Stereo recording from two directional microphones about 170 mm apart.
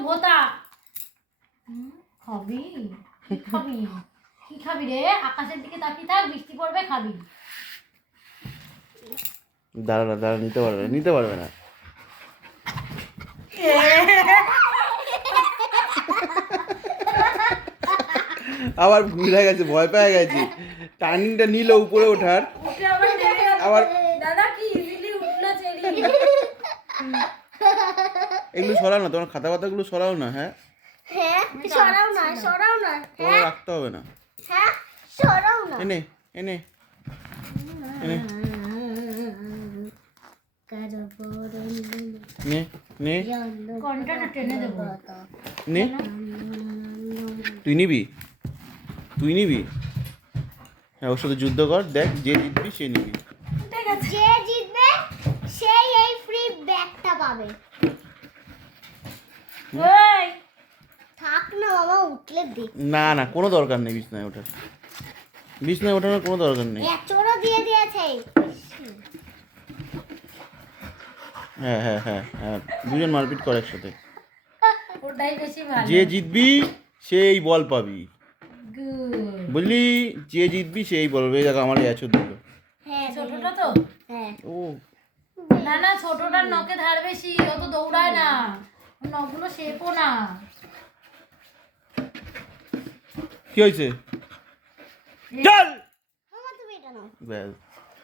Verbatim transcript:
ভোতা খাবি কি খাবি কি খাবি রে আকাশের দিকে তাকিয়ে থাক বৃষ্টি পড়বে খাবি দাঁড়া না দাঁড়া নিতে পারবে নিতে পারবে না আবার ঘুরে গেছে ভয় পেয়ে গেছে টার্নিংটা নিল উপরে ওঠার আবার দাদা কি ইজিলি উঠলো চেরি এগুলো সরাও না তোমার খাতা পাতাগুলো সরাও না হ্যাঁ হ্যাঁ সরাও না সরাও না হ্যাঁ রাখতে হবে না হ্যাঁ সরাও না এনে এনে এনে নে নে কোনটা না টেনে দেব নে তুই নিবি তুই নিবি হ্যাঁ ওর সাথে যুদ্ধ কর দেখ যে জিতবি সে নিবি ঠিক আছে যে জিতবে সেই এই ফ্রি ব্যাগটা পাবে এই থাক না বাবা উঠলে দেখ না না কোনো দরকার নেই বিছনায় ওঠার বিছনায় ওঠানোর কোনো দরকার নেই এক চোরও দিয়ে দিয়েছে হ্যাঁ হ্যাঁ হ্যাঁ হ্যাঁ দুজন মারপিট করে একসাথে ওটাই বেশি ভালো যে জিতবি সেই বল পাবি বুঝলি যে জিতবি সেই বলবে এই জায়গা আমার এচো দিল হ্যাঁ ছোটটা তো হ্যাঁ ও না না ছোটটার নখে ধার বেশি ও তো দৌড়ায় না নখগুলো শেপও না কি হয়েছে চল মামা তুমি এটা নাও ব্যাস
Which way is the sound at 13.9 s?
40° left (ahead or behind).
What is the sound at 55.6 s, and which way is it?
Child singing, 50° right (ahead or behind).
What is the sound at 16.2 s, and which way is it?
Giggle, 10° left (ahead or behind).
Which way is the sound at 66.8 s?
45° right (ahead or behind).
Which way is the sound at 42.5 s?
10° left (ahead or behind).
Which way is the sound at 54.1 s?
50° right (ahead or behind).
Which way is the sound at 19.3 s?
20° left (ahead or behind).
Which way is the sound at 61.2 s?
40° right (ahead or behind).